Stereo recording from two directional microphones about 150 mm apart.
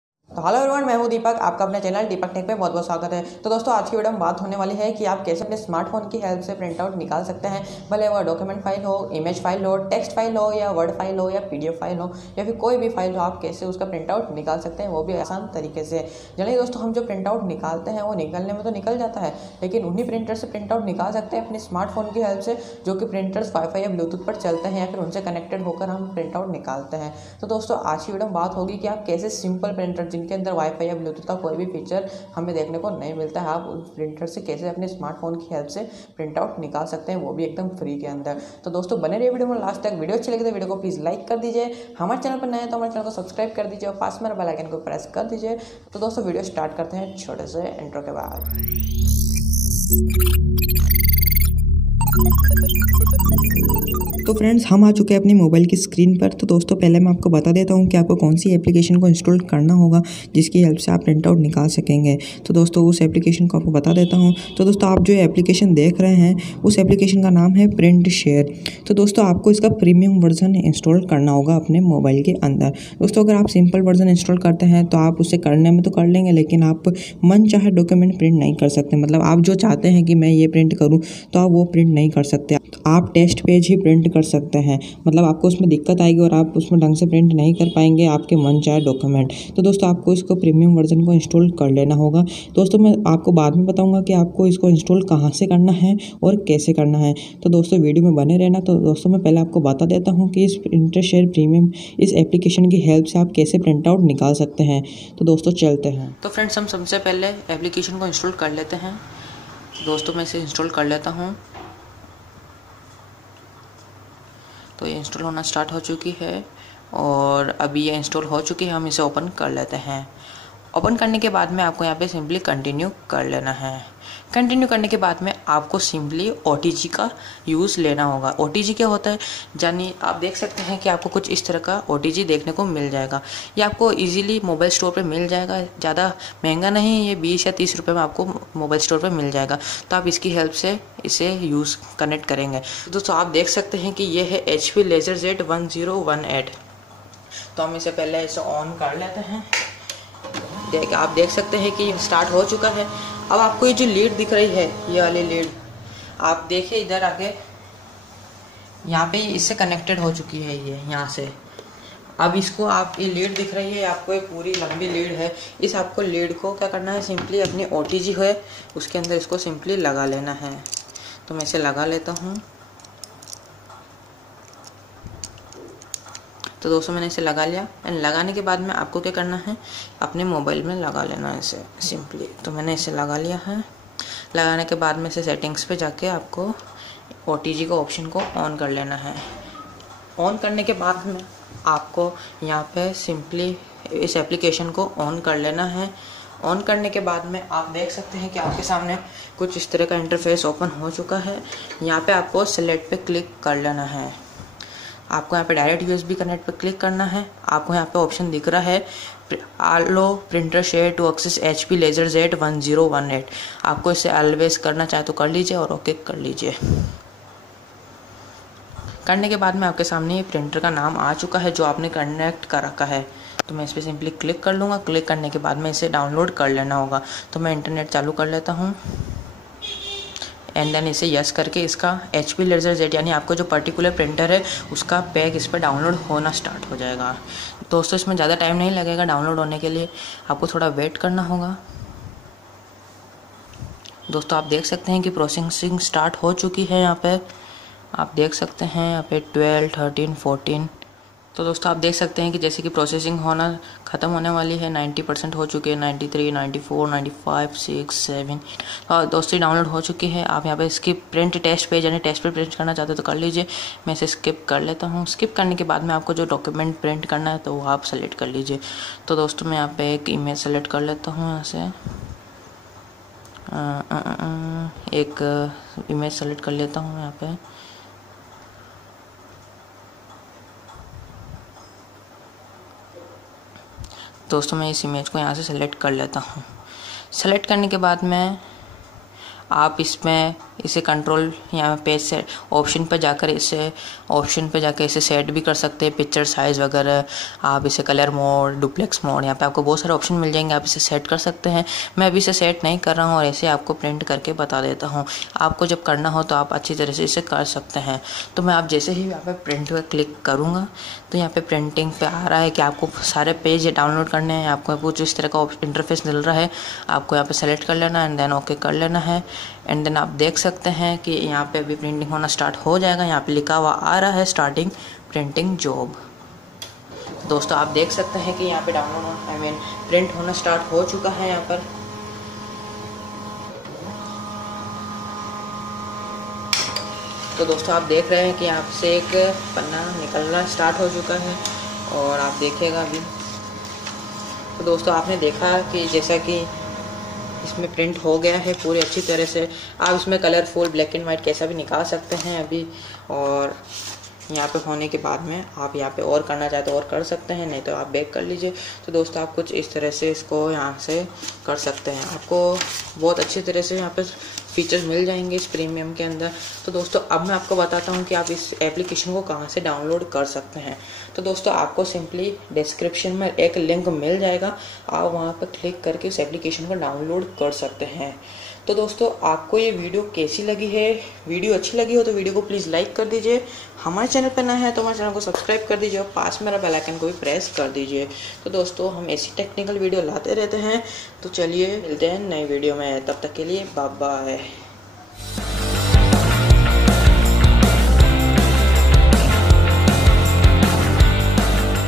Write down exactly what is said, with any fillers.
तो hello everyone, मैं हूं दीपक। आपका अपने चैनल दीपक टेक पे बहुत बहुत स्वागत है। तो दोस्तों, आज की वीडियो में बात होने वाली है कि आप कैसे अपने स्मार्टफोन की हेल्प से प्रिंट आउट निकाल सकते हैं, भले वह डॉक्यूमेंट फाइल हो, इमेज फाइल हो, टेक्स्ट फाइल हो, या वर्ड फाइल हो, या पीडीएफ फाइल हो, या फिर कोई भी फाइल हो, आप कैसे उसका प्रिंट आउट निकाल सकते हैं, वो भी आसान तरीके से। जनरली दोस्तों, हम जो प्रिंट आउट निकालते हैं वो निकलने में तो निकल जाता है, लेकिन उन्हीं प्रिंटर से प्रिंट आउट निकाल सकते हैं अपने स्मार्टफोन की हेल्प से, जो कि प्रिंटर्स वाईफाई या ब्लूटूथ पर चलते हैं, या फिर उनसे कनेक्टेड होकर हम प्रिंट आउट निकालते हैं। तो दोस्तों, आज की वीडियो में बात होगी कि आप कैसे सिंपल प्रिंटर जिनके अंदर वाईफाई या ब्लूटूथ का कोई भी फीचर हमें देखने को नहीं मिलता है, आप उस प्रिंटर से कैसे अपने स्मार्टफोन की हेल्प से प्रिंट आउट निकाल सकते हैं, वो भी एकदम फ्री के अंदर। तो दोस्तों, बने रहिए वीडियो में लास्ट तक। वीडियो अच्छी लगे तो वीडियो को प्लीज़ लाइक कर दीजिए, हमारे चैनल पर नए हैं तो हमारे चैनल को सब्सक्राइब कर दीजिए और पास में बेल आइकन को प्रेस कर दीजिए। तो दोस्तों, वीडियो स्टार्ट करते हैं छोटे से इंट्रो के बाद। तो फ्रेंड्स, हम आ चुके हैं अपनी मोबाइल की स्क्रीन पर। तो दोस्तों, पहले मैं आपको बता देता हूं कि आपको कौन सी एप्लीकेशन को इंस्टॉल करना होगा जिसकी हेल्प से आप प्रिंट आउट निकाल सकेंगे। तो दोस्तों, उस एप्लीकेशन को आपको बता देता हूं। तो दोस्तों, आप जो एप्लीकेशन देख रहे हैं उस एप्लीकेशन का नाम है प्रिंट शेयर। तो दोस्तों, आपको इसका प्रीमियम वर्जन इंस्टॉल करना होगा अपने मोबाइल के अंदर। दोस्तों, अगर आप सिंपल वर्जन इंस्टॉल करते हैं तो आप उसे करने में तो कर लेंगे, लेकिन आप मन चाहे डॉक्यूमेंट प्रिंट नहीं कर सकते। मतलब आप जो चाहते हैं कि मैं ये प्रिंट करूँ तो आप वो प्रिंट नहीं कर सकते, आप टेस्ट पेज ही प्रिंट कर सकते हैं। मतलब आपको उसमें दिक्कत आएगी और आप उसमें ढंग से प्रिंट नहीं कर पाएंगे आपके मन चाहे डॉक्यूमेंट। तो दोस्तों, आपको इसको प्रीमियम वर्जन को इंस्टॉल कर लेना होगा। दोस्तों, मैं आपको बाद में बताऊंगा कि आपको इसको इंस्टॉल कहाँ से करना है और कैसे करना है। तो दोस्तों, वीडियो में बने रहना। तो दोस्तों, मैं पहले आपको बता देता हूँ कि इस प्रिंट शेयर प्रीमियम इस एप्लीकेशन की हेल्प से आप कैसे प्रिंट आउट निकाल सकते हैं। तो दोस्तों, चलते हैं। तो फ्रेंड्स, हम सबसे पहले एप्लीकेशन को इंस्टॉल कर लेते हैं। दोस्तों, मैं इसे इंस्टॉल कर लेता हूँ। तो ये इंस्टॉल होना स्टार्ट हो चुकी है और अभी ये इंस्टॉल हो चुकी है। हम इसे ओपन कर लेते हैं। ओपन करने के बाद में आपको यहाँ पे सिंपली कंटिन्यू कर लेना है। कंटिन्यू करने के बाद में आपको सिंपली ओ टी जी का यूज़ लेना होगा। ओ टी जी क्या होता है, यानी आप देख सकते हैं कि आपको कुछ इस तरह का ओ टी जी देखने को मिल जाएगा। ये आपको इजीली मोबाइल स्टोर पे मिल जाएगा, ज़्यादा महंगा नहीं, ये बीस या तीस रुपए में आपको मोबाइल स्टोर पे मिल जाएगा। तो आप इसकी हेल्प से इसे यूज़ कनेक्ट करेंगे। तो दोस्तों, आप देख सकते हैं कि ये है H P laser Z one zero one eight. तो हम इसे पहले इसे ऑन कर लेते हैं। देख आप देख सकते हैं कि स्टार्ट हो चुका है। अब आपको ये जो लीड दिख रही है, ये वाली लीड, आप देखिए इधर आके यहाँ पे इससे कनेक्टेड हो चुकी है ये यहाँ से। अब इसको आप ये लीड दिख रही है, आपको एक पूरी लंबी लीड है। इस आपको लीड को क्या करना है, सिंपली अपनी ओ टी जी है उसके अंदर इसको सिंपली लगा लेना है। तो मैं इसे लगा लेता हूँ। तो दोस्तों, मैंने इसे लगा लिया एंड लगाने के बाद में आपको क्या करना है, अपने मोबाइल में लगा लेना है इसे सिंपली। तो मैंने इसे लगा लिया है। लगाने के बाद में इसे सेटिंग्स पे जाके आपको ओ टी जी का ऑप्शन को ऑन कर लेना है। ऑन करने के बाद में आपको यहाँ पे सिंपली इस एप्लीकेशन को ऑन कर लेना है। ऑन करने के बाद में आप देख सकते हैं कि आपके सामने कुछ इस तरह का इंटरफेस ओपन हो चुका है। यहाँ पे आपको सेलेक्ट पे क्लिक कर लेना है। आपको यहाँ पे डायरेक्ट यूएसबी कनेक्ट पे क्लिक करना है। आपको यहाँ पे ऑप्शन दिख रहा है आलो printer share to access H P laser Z one zero one eight. आपको इसे ऑलवेज करना चाहे तो कर लीजिए और ओके कर लीजिए। करने के बाद में आपके सामने ये प्रिंटर का नाम आ चुका है जो आपने कनेक्ट कर रखा है। तो मैं इस पर सिंपली क्लिक कर लूँगा। क्लिक करने के बाद में इसे डाउनलोड कर लेना होगा। तो मैं इंटरनेट चालू कर लेता हूँ एंड देन इसे यस करके इसका एच पी LaserJet यानी आपको जो पर्टिकुलर प्रिंटर है उसका पैक इस पर डाउनलोड होना स्टार्ट हो जाएगा। दोस्तों इसमें ज़्यादा टाइम नहीं लगेगा डाउनलोड होने के लिए, आपको थोड़ा वेट करना होगा। दोस्तों आप देख सकते हैं कि प्रोसेसिंग स्टार्ट हो चुकी है। यहाँ पे आप देख सकते हैं यहाँ पे ट्वेल्व, थर्टीन, फोर्टीन। तो दोस्तों आप देख सकते हैं कि जैसे कि प्रोसेसिंग होना ख़त्म होने वाली है, नाइन्टी परसेंट हो चुकी है, ninety three, ninety four, ninety five, six, seven. और दोस्तों डाउनलोड हो चुकी है। आप यहाँ पे इसकी प्रिंट टेस्ट पेज यानी टेस्ट पे प्रिंट करना चाहते हो तो कर लीजिए। मैं इसे स्किप कर लेता हूँ। स्किप करने के बाद में आपको जो डॉक्यूमेंट प्रिंट करना है तो वो आप सेलेक्ट कर लीजिए। तो दोस्तों मैं यहाँ पे एक इमेज सेलेक्ट कर लेता हूँ। यहाँ से एक इमेज सेलेक्ट कर लेता हूँ यहाँ पे। दोस्तों मैं इस इमेज को यहाँ से सेलेक्ट कर लेता हूँ। सेलेक्ट करने के बाद में आप इसमें इसे कंट्रोल यहाँ पे से ऑप्शन पर जाकर इसे ऑप्शन पे जाकर इसे सेट भी कर सकते हैं, पिक्चर साइज़ वगैरह। आप इसे कलर मोड, डुप्लेक्स मोड, यहाँ पे आपको बहुत सारे ऑप्शन मिल जाएंगे, आप इसे सेट कर सकते हैं। मैं अभी इसे सेट नहीं कर रहा हूँ और ऐसे आपको प्रिंट करके बता देता हूँ। आपको जब करना हो तो आप अच्छी तरह से इसे कर सकते हैं। तो मैं आप जैसे ही यहाँ पे प्रिंट पर क्लिक करूँगा तो यहाँ पे प्रिंटिंग पे आ रहा है कि आपको सारे पेज डाउनलोड करने हैं। आपको कुछ इस तरह का इंटरफेस मिल रहा है। आपको यहाँ पे सेलेक्ट कर लेना है एंड देन ओके कर लेना है। एंड देन आप देख सकते हैं कि यहाँ पे अभी प्रिंटिंग होना स्टार्ट हो जाएगा। यहाँ पे लिखा हुआ आ रहा है स्टार्टिंग प्रिंटिंग जॉब। दोस्तों आप देख सकते हैं कि यहाँ पे डाउनलोड आई मीन प्रिंट होना स्टार्ट हो चुका है। यहाँ पर तो दोस्तों आप देख रहे हैं कि यहाँ से एक पन्ना निकलना स्टार्ट हो चुका है और आप देखिएगा अभी। तो दोस्तों आपने देखा कि जैसा कि इसमें प्रिंट हो गया है पूरी अच्छी तरह से। आप इसमें कलरफुल ब्लैक एंड वाइट कैसा भी निकाल सकते हैं अभी। और यहाँ पे होने के बाद में आप यहाँ पे और करना चाहते हो और कर सकते हैं, नहीं तो आप बैक कर लीजिए। तो दोस्तों आप कुछ इस तरह से इसको यहाँ से कर सकते हैं। आपको बहुत अच्छी तरह से यहाँ पे फीचर्स मिल जाएंगे इस प्रीमियम के अंदर। तो दोस्तों अब मैं आपको बताता हूँ कि आप इस एप्लीकेशन को कहाँ से डाउनलोड कर सकते हैं। तो दोस्तों आपको सिंपली डिस्क्रिप्शन में एक लिंक मिल जाएगा, आप वहाँ पर क्लिक करके इस एप्लीकेशन को डाउनलोड कर सकते हैं। तो दोस्तों आपको ये वीडियो कैसी लगी है? वीडियो अच्छी लगी हो तो वीडियो को प्लीज़ लाइक कर दीजिए। हमारे चैनल पर नया है तो हमारे चैनल को सब्सक्राइब कर दीजिए और पास में मेरा बेल आइकन को भी प्रेस कर दीजिए। तो दोस्तों हम ऐसी टेक्निकल वीडियो लाते रहते हैं। तो चलिए मिलते हैं नई वीडियो में, तब तक के लिए बाय बाय।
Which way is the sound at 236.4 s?
30° left (ahead or behind).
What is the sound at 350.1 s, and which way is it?
Speech, 30° left (ahead or behind).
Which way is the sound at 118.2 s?
35° left (ahead or behind).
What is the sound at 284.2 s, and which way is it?
Speech, 30° left (ahead or behind).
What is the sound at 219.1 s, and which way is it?
Speech, 30° left (ahead or behind).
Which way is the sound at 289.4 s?
35° left (ahead or behind).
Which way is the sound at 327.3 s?
25° left (ahead or behind).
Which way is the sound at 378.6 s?
40° left (ahead or behind).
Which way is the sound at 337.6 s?
30° left (ahead or behind).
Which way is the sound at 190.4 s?
35° left (ahead or behind).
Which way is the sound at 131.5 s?
40° left (ahead or behind).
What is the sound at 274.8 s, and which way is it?
Speech, 35° left (ahead or behind).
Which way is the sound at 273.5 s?
25° left (ahead or behind).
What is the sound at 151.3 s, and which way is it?
Speech, 35° left (ahead or behind).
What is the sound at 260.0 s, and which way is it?
Speech, 35° left (ahead or behind).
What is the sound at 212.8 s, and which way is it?
Speech, 30° left (ahead or behind).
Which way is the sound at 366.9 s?
35° left (ahead or behind).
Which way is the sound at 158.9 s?
30° left (ahead or behind).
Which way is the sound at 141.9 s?
40° left (ahead or behind).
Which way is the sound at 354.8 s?
40° left (ahead or behind).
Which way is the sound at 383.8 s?
15° left (ahead or behind).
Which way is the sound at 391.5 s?
25° left (ahead or behind).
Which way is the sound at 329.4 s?
35° left (ahead or behind).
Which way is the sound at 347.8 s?
30° left (ahead or behind).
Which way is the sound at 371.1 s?
40° left (ahead or behind).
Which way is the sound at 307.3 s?
35° left (ahead or behind).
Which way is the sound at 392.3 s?
35° left (ahead or behind).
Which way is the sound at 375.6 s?
35° left (ahead or behind).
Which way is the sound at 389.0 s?
35° left (ahead or behind).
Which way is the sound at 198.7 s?
25° left (ahead or behind).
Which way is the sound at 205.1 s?
30° left (ahead or behind).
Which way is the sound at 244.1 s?
30° left (ahead or behind).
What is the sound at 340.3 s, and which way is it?
Speech, 30° left (ahead or behind).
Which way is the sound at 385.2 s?
30° left (ahead or behind).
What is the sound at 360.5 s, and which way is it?
Speech, 25° left (ahead or behind).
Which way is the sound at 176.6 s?
30° left (ahead or behind).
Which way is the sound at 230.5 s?
30° left (ahead or behind).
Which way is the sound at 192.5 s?
30° left (ahead or behind).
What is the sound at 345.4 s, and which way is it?
Speech, 35° left (ahead or behind).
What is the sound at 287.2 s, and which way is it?
Speech, 35° left (ahead or behind).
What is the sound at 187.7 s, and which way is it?
Speech, 35° left (ahead or behind).